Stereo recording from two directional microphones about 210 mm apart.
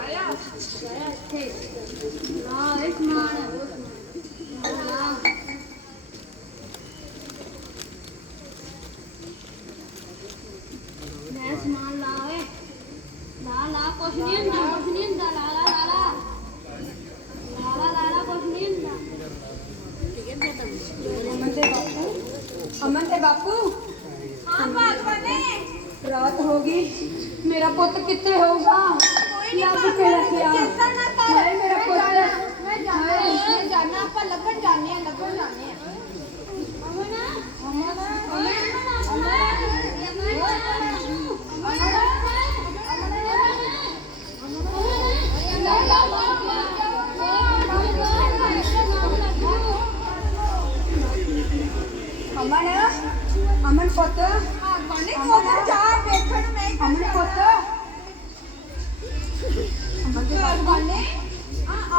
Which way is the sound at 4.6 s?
30° right (ahead or behind).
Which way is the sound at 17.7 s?
30° right (ahead or behind).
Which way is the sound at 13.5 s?
30° right (ahead or behind).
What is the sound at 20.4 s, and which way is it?
Clink, 30° right (ahead or behind).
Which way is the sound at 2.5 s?
30° right (ahead or behind).